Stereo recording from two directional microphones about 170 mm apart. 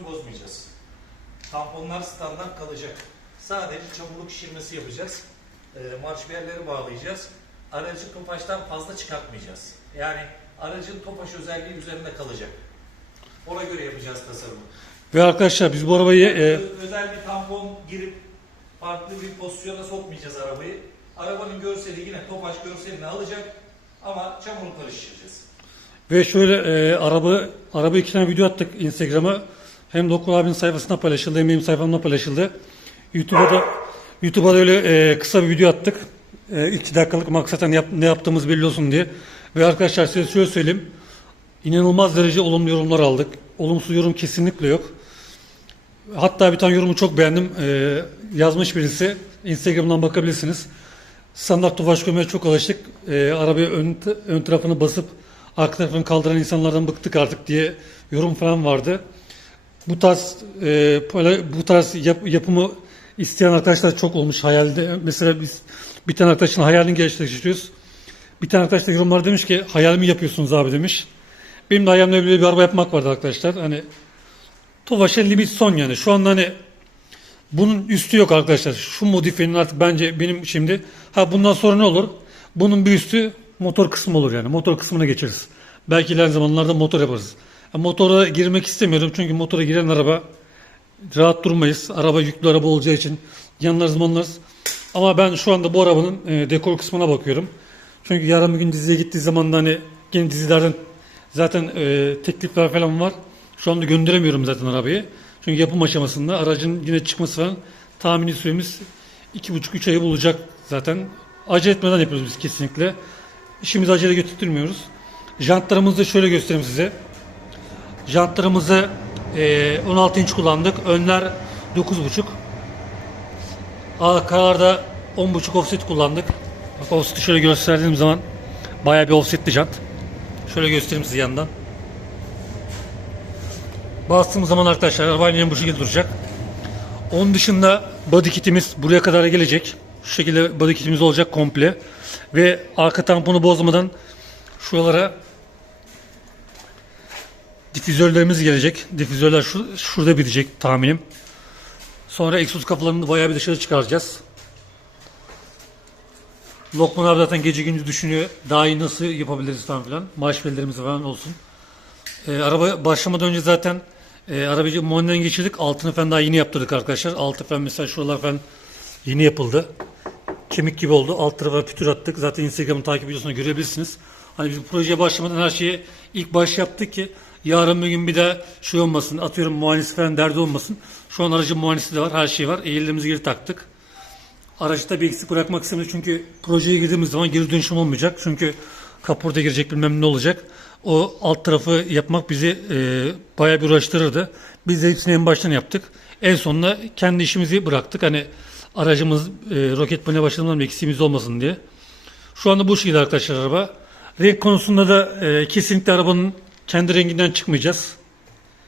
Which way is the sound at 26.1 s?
10° left (ahead or behind).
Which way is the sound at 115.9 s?
Centre (ahead or behind).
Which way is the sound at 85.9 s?
Centre (ahead or behind).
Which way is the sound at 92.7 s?
15° right (ahead or behind).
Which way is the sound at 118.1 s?
Centre (ahead or behind).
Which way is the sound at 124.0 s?
Centre (ahead or behind).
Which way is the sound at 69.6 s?
5° left (ahead or behind).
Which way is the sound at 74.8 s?
5° right (ahead or behind).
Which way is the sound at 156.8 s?
Centre (ahead or behind).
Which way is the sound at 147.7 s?
5° left (ahead or behind).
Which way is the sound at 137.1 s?
5° left (ahead or behind).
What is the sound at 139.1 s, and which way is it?
A man's voice, 10° left (ahead or behind).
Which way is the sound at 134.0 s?
10° left (ahead or behind).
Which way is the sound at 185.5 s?
15° right (ahead or behind).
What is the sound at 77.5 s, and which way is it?
Speech, centre (ahead or behind).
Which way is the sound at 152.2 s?
Centre (ahead or behind).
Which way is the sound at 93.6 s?
5° right (ahead or behind).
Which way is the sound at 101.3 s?
5° right (ahead or behind).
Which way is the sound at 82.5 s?
5° right (ahead or behind).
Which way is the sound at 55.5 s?
5° left (ahead or behind).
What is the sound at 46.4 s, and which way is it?
Speech, centre (ahead or behind).